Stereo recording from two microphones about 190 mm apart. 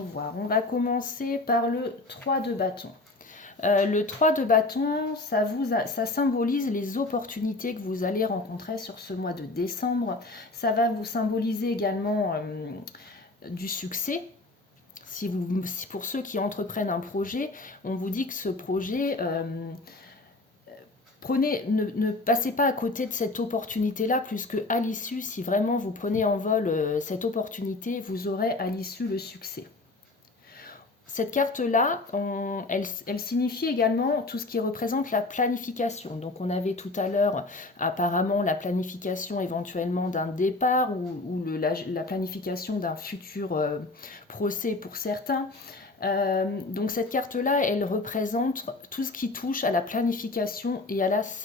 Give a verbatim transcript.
voir. On va commencer par le trois de bâton. Euh, le trois de bâton, ça, vous a, ça symbolise les opportunités que vous allez rencontrer sur ce mois de décembre. Ça va vous symboliser également euh, du succès. Si vous, si pour ceux qui entreprennent un projet, on vous dit que ce projet... Euh, Prenez, ne, ne passez pas à côté de cette opportunité-là, puisque à l'issue, si vraiment vous prenez en vol euh, cette opportunité, vous aurez à l'issue le succès. Cette carte-là, elle, elle signifie également tout ce qui représente la planification. Donc on avait tout à l'heure apparemment la planification éventuellement d'un départ ou, ou le, la, la planification d'un futur euh, procès pour certains. Euh, donc cette carte-là, elle représente tout ce qui touche à la planification et à la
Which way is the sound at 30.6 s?
45° left (ahead or behind).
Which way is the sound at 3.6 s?
40° left (ahead or behind).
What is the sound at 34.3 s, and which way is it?
Speech, 50° left (ahead or behind).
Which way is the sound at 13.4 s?
50° left (ahead or behind).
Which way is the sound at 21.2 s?
50° left (ahead or behind).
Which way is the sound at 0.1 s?
50° left (ahead or behind).